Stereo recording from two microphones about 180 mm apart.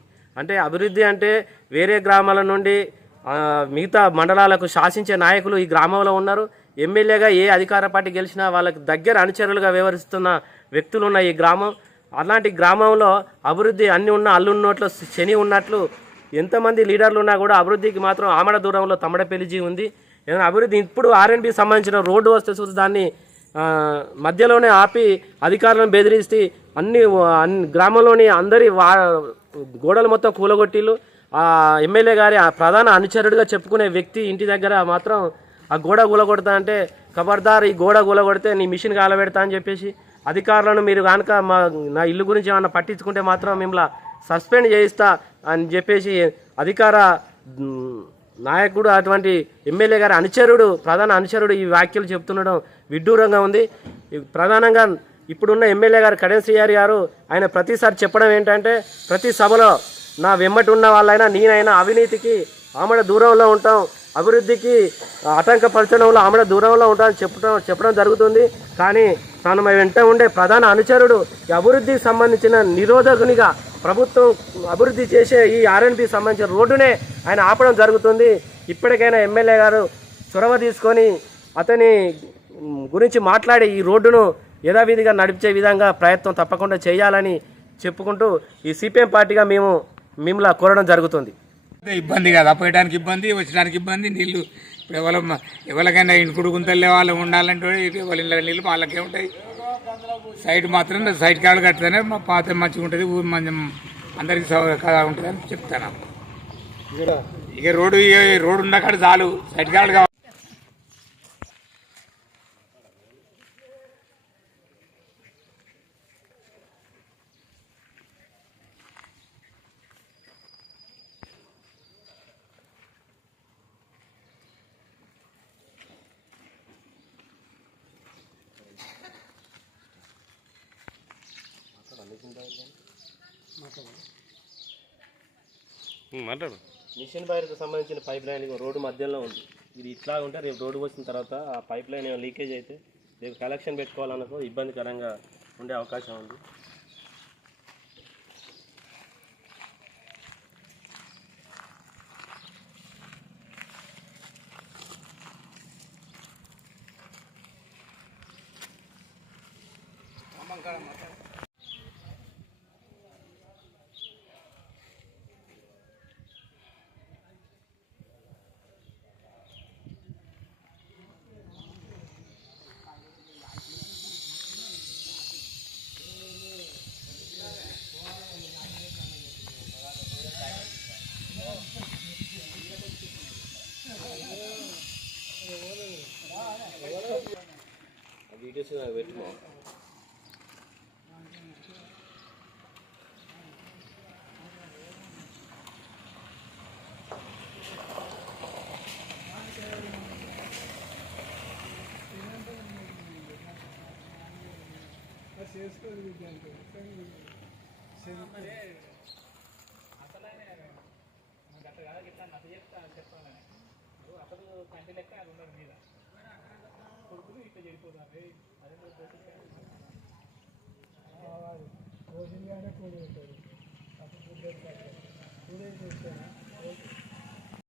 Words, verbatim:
అంటే అభివృద్ధి అంటే వేరే గ్రామాల నుండి మిగతా మండలాలకు శాసించే నాయకులు ఈ గ్రామంలో ఉన్నారు. ఎమ్మెల్యేగా ఏ అధికార పార్టీ గెలిచినా వాళ్ళకి దగ్గర అనుచరులుగా వ్యవహరిస్తున్న వ్యక్తులు ఉన్న ఈ గ్రామం. అలాంటి గ్రామంలో అభివృద్ధి అన్నీ ఉన్న అల్లున్నోట్లో శని ఉన్నట్లు ఎంతమంది లీడర్లు ఉన్నా కూడా అభివృద్ధికి మాత్రం ఆమడ దూరంలో తమ్మడపల్లి ఉంది. ఏదైనా అభివృద్ధి ఇప్పుడు ఆర్ఎన్బి సంబంధించిన రోడ్డు వస్తే చూసి దాన్ని మధ్యలోనే ఆపి అధికారులను బెదిరిస్తే అన్ని గ్రామంలోని అందరి వా గోడలు మొత్తం కూలగొట్టిళ్ళు. ఆ ఎమ్మెల్యే గారి ఆ ప్రధాన అనుచరుడిగా చెప్పుకునే వ్యక్తి ఇంటి దగ్గర మాత్రం ఆ గోడ కూలగొడతా అంటే ఖబర్దార్ ఈ గోడ కూలగొడితే నీ మిషన్ కాలబెడతా అని చెప్పేసి అధికారులను మీరు కనుక మా నా ఇల్లు గురించి ఏమన్నా పట్టించుకుంటే మాత్రం మిమ్మల్ని సస్పెండ్ చేయిస్తా అని చెప్పేసి అధికార నాయకుడు అటువంటి ఎమ్మెల్యే గారి అనుచరుడు ప్రధాన అనుచరుడు ఈ వ్యాఖ్యలు చెప్తుండడం విడ్డూరంగా ఉంది. ప్రధానంగా ఇప్పుడున్న ఎమ్మెల్యే గారు కడెం శ్రీహరి గారు ఆయన ప్రతిసారి చెప్పడం ఏంటంటే ప్రతి సభలో నా వెమ్మటి ఉన్న వాళ్ళైనా నేనైనా అవినీతికి ఆమడ దూరంలో ఉంటాం, అభివృద్ధికి ఆటంకపరచడంలో ఆమడ దూరంలో ఉంటామని చెప్పడం చెప్పడం జరుగుతుంది. కానీ తాను వెంట ఉండే ప్రధాన అనుచరుడు ఈ అభివృద్ధికి సంబంధించిన నిరోధకునిగా ప్రభుత్వం అభివృద్ధి చేసే ఈ ఆర్ఎన్బి సంబంధించిన రోడ్డునే ఆయన ఆపడం జరుగుతుంది. ఇప్పటికైనా ఎమ్మెల్యే గారు చొరవ తీసుకొని అతని గురించి మాట్లాడి ఈ రోడ్డును యథావిధిగా నడిపించే విధంగా ప్రయత్నం తప్పకుండా చేయాలని చెప్పుకుంటూ ఈ సిపిఎం పార్టీగా మేము మిమ్మల్ని కోరడం జరుగుతుంది. ఇబ్బంది కదా, పోయడానికి ఇబ్బంది, వచ్చడానికి ఇబ్బంది. నీళ్ళు ఇప్పుడు ఎవరు ఎవరికైనా ఇంకుడు గుంతలే వాళ్ళు ఉండాలంటే వాళ్ళ ఇళ్ళ నీళ్ళు వాళ్ళకే ఉంటాయి. సైడ్ మాత్రం సైడ్ కాళ్ళు కట్టితేనే మా పాత మంచిగా ఉంటుంది, ఊరు మంచి అందరికీ సౌకర్యం ఉంటుంది అని చెప్తాను. ఇక రోడ్డు రోడ్డు ఉన్న కాడ చాలు, సైడ్ కాళ్ళు కావాలి. మాట్లాడు. మిషన్ వైర్కి సంబంధించిన పైప్ లైన్ రోడ్డు మధ్యలో ఉంది. ఇది ఇట్లా ఉంటే రేపు రోడ్డు వచ్చిన తర్వాత ఆ పైప్ లైన్ ఏమైనా లీకేజ్ అయితే రేపు కలెక్షన్ పెట్టుకోవాలనుకో ఇబ్బందికరంగా ఉండే అవకాశం ఉంది. వీడియోస్ పెట్టుకో. అసలు కంటి లెక్క అది ఉండదు మీద కొడుకులు ఇట్లా చెడిపోతారు. అదే కోసింగానే కూడి ఉంటారు. అప్పుడు కూడి చేస్తాను.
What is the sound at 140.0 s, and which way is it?
Speech, 25° right (ahead or behind).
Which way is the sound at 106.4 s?
35° left (ahead or behind).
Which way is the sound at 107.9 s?
25° right (ahead or behind).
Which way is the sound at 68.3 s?
5° right (ahead or behind).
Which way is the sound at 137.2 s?
40° right (ahead or behind).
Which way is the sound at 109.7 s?
5° right (ahead or behind).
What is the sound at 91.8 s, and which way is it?
A man's voice, 5° right (ahead or behind).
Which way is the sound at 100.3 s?
10° right (ahead or behind).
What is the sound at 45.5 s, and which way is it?
Speech, 5° left (ahead or behind).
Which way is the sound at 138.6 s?
15° right (ahead or behind).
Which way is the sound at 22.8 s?
Centre (ahead or behind).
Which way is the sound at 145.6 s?
Centre (ahead or behind).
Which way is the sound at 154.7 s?
30° right (ahead or behind).